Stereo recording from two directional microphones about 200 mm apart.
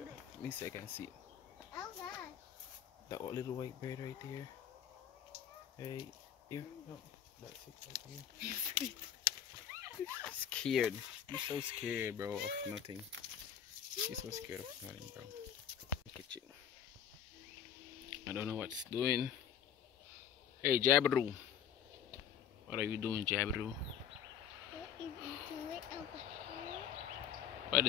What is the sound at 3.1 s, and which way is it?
Speech, 15° left (ahead or behind).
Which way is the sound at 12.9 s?
20° right (ahead or behind).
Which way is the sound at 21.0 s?
Centre (ahead or behind).